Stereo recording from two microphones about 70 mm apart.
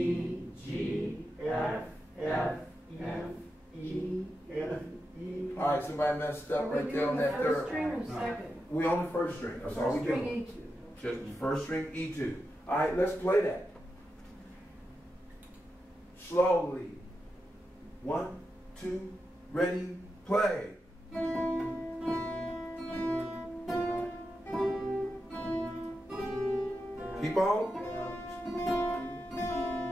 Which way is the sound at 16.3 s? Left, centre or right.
Left.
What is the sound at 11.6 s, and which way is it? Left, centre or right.
A man's voice, left.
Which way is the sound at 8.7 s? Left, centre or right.
Left.